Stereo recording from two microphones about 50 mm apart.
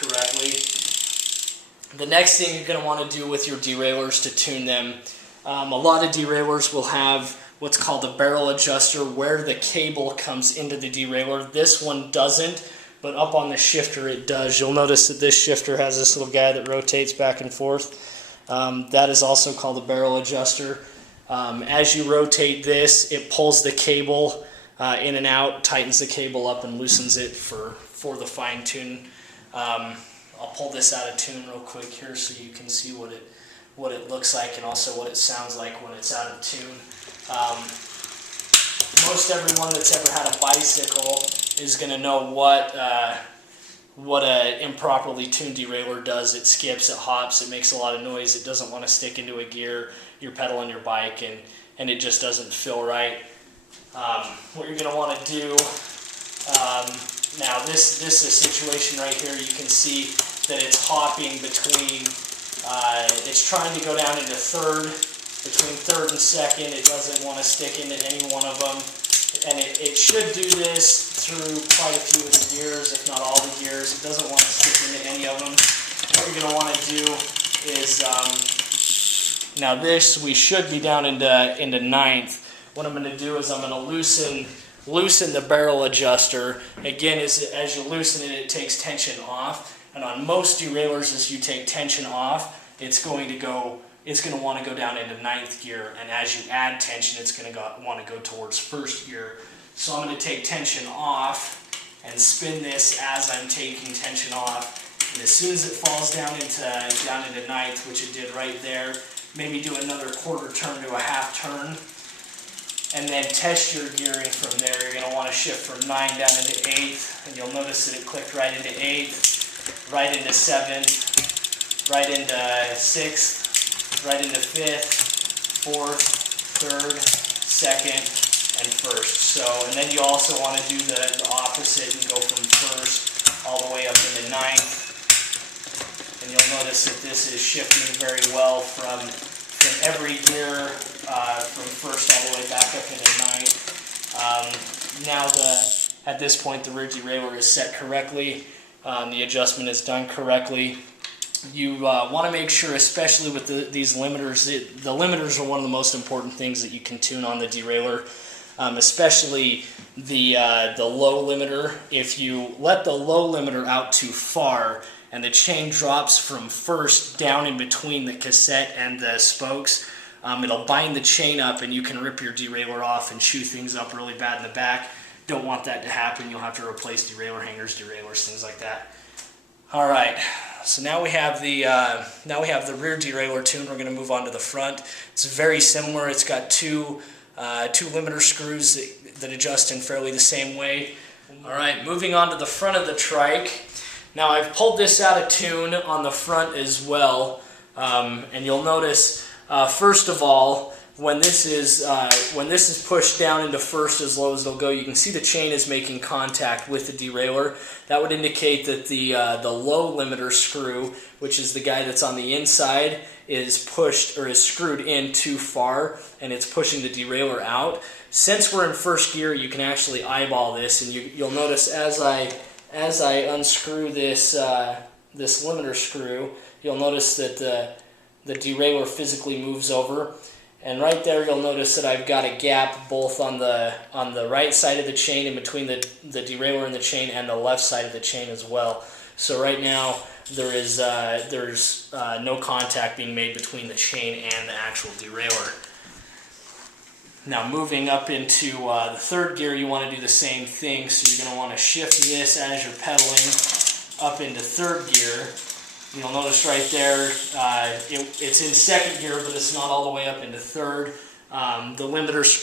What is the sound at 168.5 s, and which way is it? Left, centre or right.
Speech, right.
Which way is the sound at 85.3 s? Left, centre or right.
Right.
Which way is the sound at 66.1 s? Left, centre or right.
Centre.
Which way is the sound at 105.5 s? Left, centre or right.
Right.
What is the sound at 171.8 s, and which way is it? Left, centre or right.
Speech, right.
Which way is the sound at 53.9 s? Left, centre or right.
Centre.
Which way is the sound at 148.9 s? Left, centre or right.
Right.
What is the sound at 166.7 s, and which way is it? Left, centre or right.
Speech, right.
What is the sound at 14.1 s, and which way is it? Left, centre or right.
A man's voice, right.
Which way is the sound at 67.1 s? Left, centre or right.
Centre.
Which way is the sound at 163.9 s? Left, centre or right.
Right.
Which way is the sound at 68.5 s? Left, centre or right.
Centre.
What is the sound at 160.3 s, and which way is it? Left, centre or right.
Speech, right.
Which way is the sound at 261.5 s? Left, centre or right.
Right.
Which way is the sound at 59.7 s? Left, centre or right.
Centre.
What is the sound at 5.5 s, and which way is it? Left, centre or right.
Speech, right.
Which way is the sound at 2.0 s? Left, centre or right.
Right.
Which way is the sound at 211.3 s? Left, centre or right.
Left.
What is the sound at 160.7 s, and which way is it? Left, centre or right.
Speech, right.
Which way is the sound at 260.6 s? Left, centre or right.
Right.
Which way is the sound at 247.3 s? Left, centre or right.
Right.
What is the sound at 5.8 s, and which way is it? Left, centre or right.
Speech, right.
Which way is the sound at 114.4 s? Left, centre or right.
Centre.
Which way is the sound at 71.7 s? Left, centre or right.
Centre.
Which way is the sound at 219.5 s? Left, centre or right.
Left.